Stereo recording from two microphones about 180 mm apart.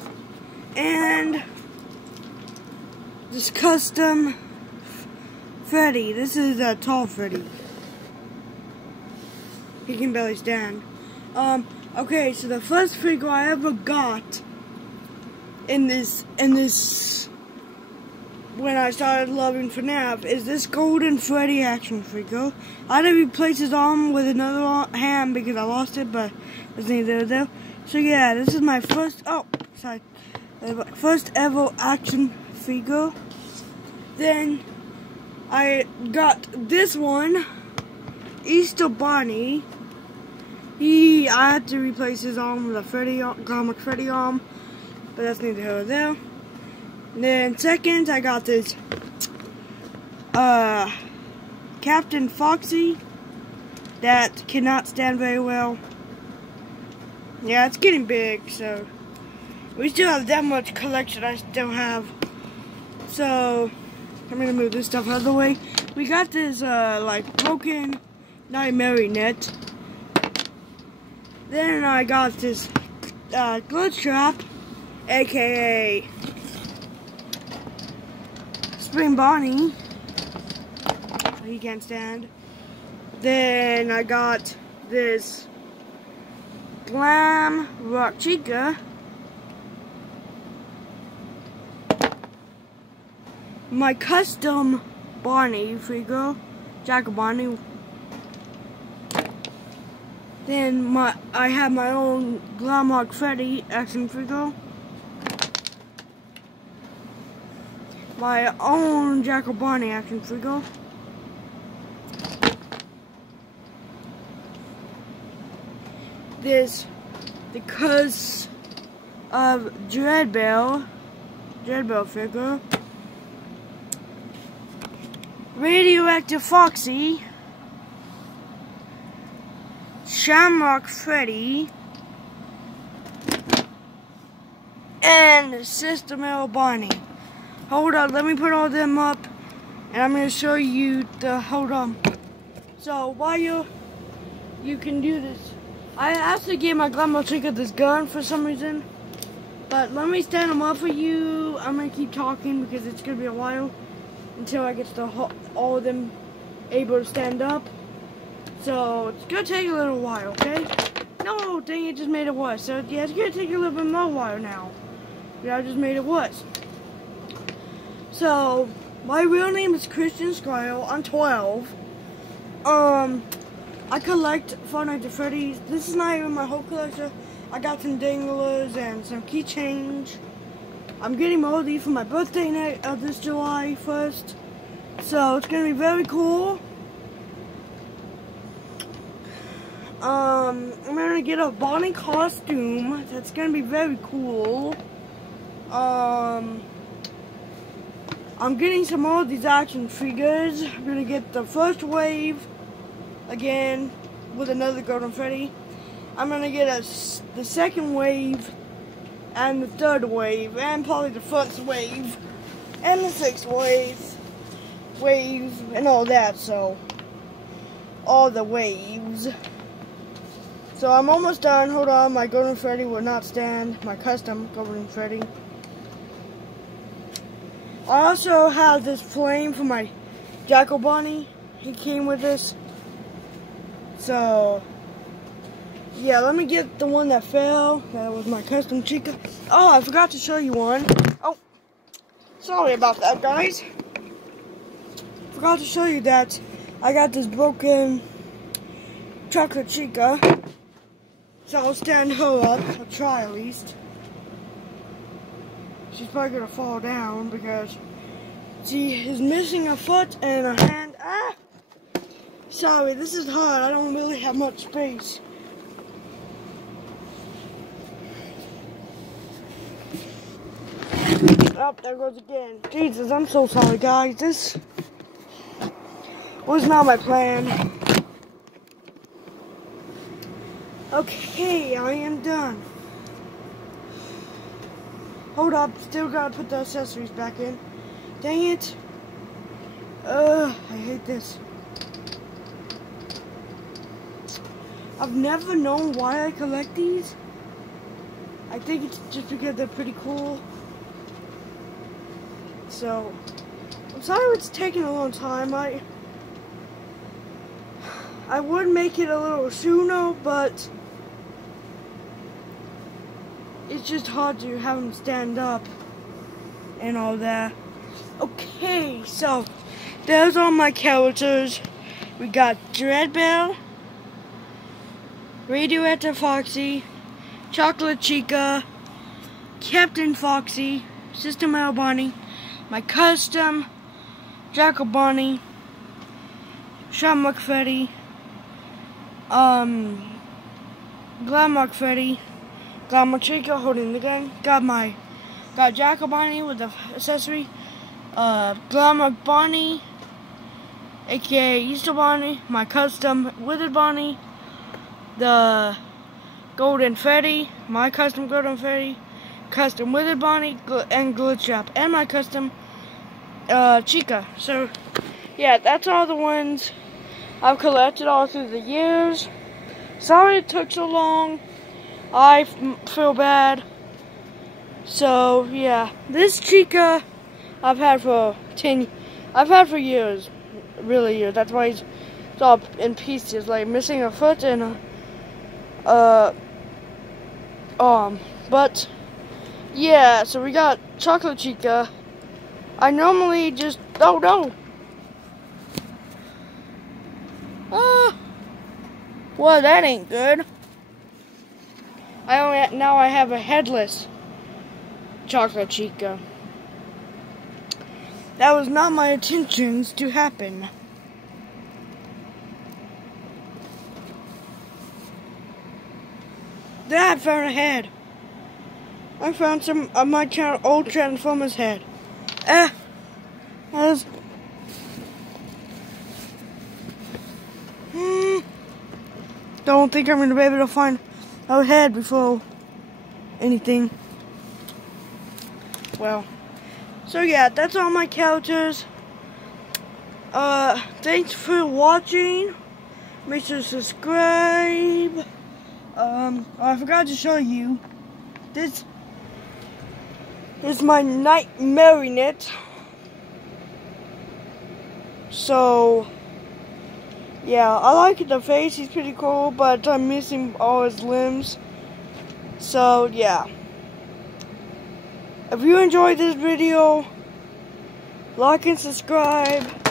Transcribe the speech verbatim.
And this custom Freddy. This is a tall Freddy. He can barely stand. Um, okay, so the first figure I ever got in this, in this, when I started loving F NAF, is this Golden Freddy action figure. I had to replace his arm with another hand because I lost it, but there's neither there. So yeah, this is my first, oh, sorry, first ever action figure. Then I got this one, Easter Bunny. He, I had to replace his arm with a Freddy, comic Freddy arm, but that's neither here nor there. And then second, I got this uh, Captain Foxy that cannot stand very well. Yeah, it's getting big, so we still have that much collection I still have. So I'm gonna move this stuff out of the way. We got this uh, like broken Nightmare net. Then I got this uh, Glitch Trap, aka Spring Bonnie. He can't stand. Then I got this Glam Rock Chica. My custom Bonnie figure, Jack Bonnie. Then my I have my own Glamrock Freddy action figure. My own Jack Bonnie action figure. This the Curse of Dreadbell, Dreadbell figure. Radioactive Foxy, Shamrock Freddy, and System L Bonnie. Hold on, let me put all them up, and I'm going to show you the, hold on. So, while you, you can do this, I actually gave my Glamrock Chica this gun for some reason, but let me stand them up for you. I'm going to keep talking because it's going to be a while until I get to all of them able to stand up. So it's gonna take a little while, okay? No, dang, it just made it worse. So yeah, it's gonna take a little bit more while now. Yeah, I just made it worse. So my real name is Christian Scrile. I'm twelve. Um, I collect Five Nights at Freddy's. This is not even my whole collection. I got some danglers and some keychains. I'm getting my O D for my birthday night of this July first, so it's gonna be very cool. Um, I'm gonna get a Bonnie costume. That's gonna be very cool. Um, I'm getting some more of these action figures. I'm gonna get the first wave again with another Golden Freddy. I'm gonna get a the second wave. And the third wave, and probably the first wave, and the sixth wave, wave, and all that, so, all the waves. So I'm almost done. Hold on, my Golden Freddy will not stand, my custom Golden Freddy. I also have this flame for my Jack Bonnie. He came with this. So yeah, let me get the one that fell. That was my custom Chica. Oh, I forgot to show you one. Oh, sorry about that, guys. Forgot to show you that I got this broken Trucker Chica. So I'll stand her up. I'll try at least. She's probably gonna fall down because she is missing a foot and a hand. Ah! Sorry, this is hard. I don't really have much space. Oh, there goes again. Jesus, I'm so sorry, guys. This was not my plan. Okay, I am done. Hold up, still gotta put the accessories back in. Dang it. Ugh, I hate this. I've never known why I collect these. I think it's just because they're pretty cool. So, I'm sorry it's taking a long time. I I would make it a little sooner, but it's just hard to have them stand up and all that. Okay, so there's all my characters. We got Dreadbell, Radioactive Foxy, Chocolate Chica, Captain Foxy, Sister Metal Bonnie, my custom Jackal Bonnie, Sean McFetty, um, Glad McFetty, got my Chica holding the gun, got my, got Jackal Bonnie with the accessory, uh, Glad Bonnie, aka Easter Bonnie, my custom Withered Bonnie, the Golden Freddy, my custom Golden Freddy, custom Withered Bonnie, and Glitch Trap, and my custom uh, Chica. So, yeah, that's all the ones I've collected all through the years. Sorry it took so long. I feel bad. So, yeah, this Chica I've had for ten, I've had for years, really years. That's why he's it's all in pieces, like missing a foot and a uh, arm. But yeah, so we got Chocolate Chica. I normally just oh no. Ah, well that ain't good. I only now I have a headless Chocolate Chica. That was not my intentions to happen. Then I found a head. I found some of my old Transformers head. Eh, as hmm, don't think I'm gonna be able to find a head before anything. Well, so yeah, that's all my characters. Uh, thanks for watching. Make sure to subscribe. Um, I forgot to show you. This is my Night Marionette. So, yeah, I like the face. He's pretty cool, but I'm missing all his limbs. So, yeah. If you enjoyed this video, like and subscribe.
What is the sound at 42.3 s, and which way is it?
Speech, 5° left (ahead or behind).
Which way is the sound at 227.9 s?
10° left (ahead or behind).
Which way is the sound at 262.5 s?
25° left (ahead or behind).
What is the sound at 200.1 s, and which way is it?
Speech, 5° right (ahead or behind).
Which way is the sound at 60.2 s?
Centre (ahead or behind).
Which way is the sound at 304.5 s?
Centre (ahead or behind).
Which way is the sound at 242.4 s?
30° right (ahead or behind).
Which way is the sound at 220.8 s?
20° left (ahead or behind).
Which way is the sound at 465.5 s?
10° left (ahead or behind).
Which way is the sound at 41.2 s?
20° left (ahead or behind).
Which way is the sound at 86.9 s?
20° left (ahead or behind).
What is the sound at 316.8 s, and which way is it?
Speech, 5° right (ahead or behind).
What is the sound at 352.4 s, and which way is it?
Speech, 15° right (ahead or behind).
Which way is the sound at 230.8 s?
35° left (ahead or behind).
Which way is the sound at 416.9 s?
Centre (ahead or behind).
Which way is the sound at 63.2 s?
5° left (ahead or behind).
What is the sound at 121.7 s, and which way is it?
Speech, 10° left (ahead or behind).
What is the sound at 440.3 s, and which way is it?
Speech, 5° left (ahead or behind).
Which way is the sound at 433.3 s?
15° right (ahead or behind).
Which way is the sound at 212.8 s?
15° left (ahead or behind).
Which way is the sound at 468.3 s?
15° left (ahead or behind).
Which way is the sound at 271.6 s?
30° left (ahead or behind).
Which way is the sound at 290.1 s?
25° left (ahead or behind).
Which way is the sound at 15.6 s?
10° left (ahead or behind).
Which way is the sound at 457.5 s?
10° left (ahead or behind).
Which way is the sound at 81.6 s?
5° left (ahead or behind).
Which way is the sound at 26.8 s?
5° left (ahead or behind).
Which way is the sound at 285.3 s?
15° left (ahead or behind).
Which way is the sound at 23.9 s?
10° left (ahead or behind).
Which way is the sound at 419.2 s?
5° right (ahead or behind).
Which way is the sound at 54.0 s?
5° left (ahead or behind).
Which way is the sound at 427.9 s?
5° right (ahead or behind).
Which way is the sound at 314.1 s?
25° left (ahead or behind).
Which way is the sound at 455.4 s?
5° left (ahead or behind).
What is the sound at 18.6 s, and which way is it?
Speech, 15° left (ahead or behind).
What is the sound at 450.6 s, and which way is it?
Speech, 10° left (ahead or behind).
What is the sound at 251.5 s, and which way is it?
Speech, 40° left (ahead or behind).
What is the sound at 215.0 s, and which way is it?
Speech, 25° left (ahead or behind).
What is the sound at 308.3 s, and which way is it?
Speech, 5° right (ahead or behind).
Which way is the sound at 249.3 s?
15° left (ahead or behind).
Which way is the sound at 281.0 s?
15° left (ahead or behind).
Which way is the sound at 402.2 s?
5° right (ahead or behind).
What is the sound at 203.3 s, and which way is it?
Speech, centre (ahead or behind).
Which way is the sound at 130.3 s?
10° left (ahead or behind).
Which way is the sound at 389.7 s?
Centre (ahead or behind).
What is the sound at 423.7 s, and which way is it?
Vehicle, 15° right (ahead or behind).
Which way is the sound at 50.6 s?
5° left (ahead or behind).